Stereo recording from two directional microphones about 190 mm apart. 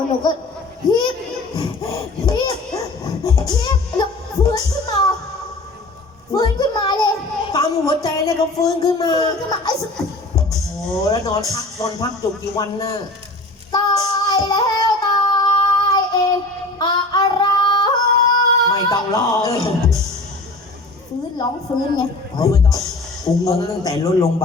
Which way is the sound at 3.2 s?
20° left (ahead or behind).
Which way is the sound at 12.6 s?
15° left (ahead or behind).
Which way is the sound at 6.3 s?
20° left (ahead or behind).